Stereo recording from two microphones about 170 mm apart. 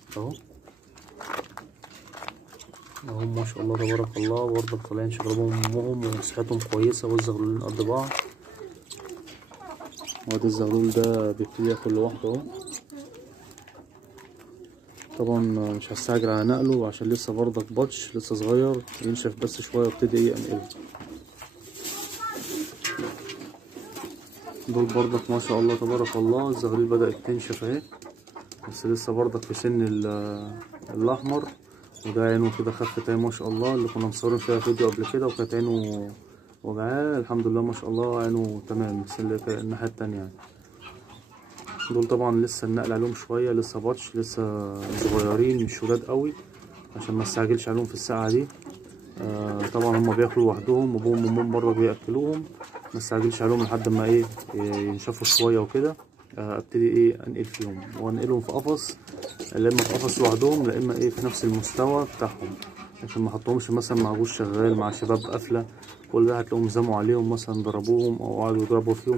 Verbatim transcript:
اهو اهو ما شاء الله تبارك الله، برضك طالعين شربهم امهم وصحتهم كويسه، والزغلولين قد بعض. وادي الزغلول ده بيبتدي ياكل لوحده اهو. طبعا مش هستعجل على نقله عشان لسه برضك بطش، لسه صغير، ينشف بس شويه وابتدي ايه انقله. دول برضك ما شاء الله تبارك الله الزغلول بدأت تنشف اهي، بس لسه برضك في سن الاحمر. وده عينه كده خفت اهي ما شاء الله، اللي كنا مصورين فيها فيديو قبل كده وكانت عينه وجعاه، الحمد لله ما شاء الله عينه تمام، بس الناحيه التانيه يعني. دول طبعا لسه النقل عليهم شويه، لسه بطش، لسه صغيرين مش شداد قوي، عشان ما استعجلش عليهم في الساعه دي. آه طبعا هما بياكلوا لوحدهم، وابوهم وامهم بره بياكلوهم، ما استعجلش عليهم لحد ما ايه ينشفوا شويه وكده. آه ابتدي ايه انقل فيهم، وانقلهم في قفص، لا اما في قفص لوحدهم، لا اما ايه في نفس المستوى بتاعهم، عشان ما احطهمش مثلا مع جوز شغال مع شباب قافله، كل ده هتلاقيهم زموا عليهم مثلا، ضربوهم او قعدوا يضربوا فيهم.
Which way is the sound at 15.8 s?
25° right (ahead or behind).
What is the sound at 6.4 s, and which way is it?
Speech, 5° right (ahead or behind).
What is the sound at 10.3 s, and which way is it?
Speech, 30° right (ahead or behind).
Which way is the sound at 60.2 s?
10° right (ahead or behind).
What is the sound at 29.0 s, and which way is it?
Speech, 5° right (ahead or behind).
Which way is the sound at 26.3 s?
20° right (ahead or behind).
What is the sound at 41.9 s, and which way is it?
Speech, 15° right (ahead or behind).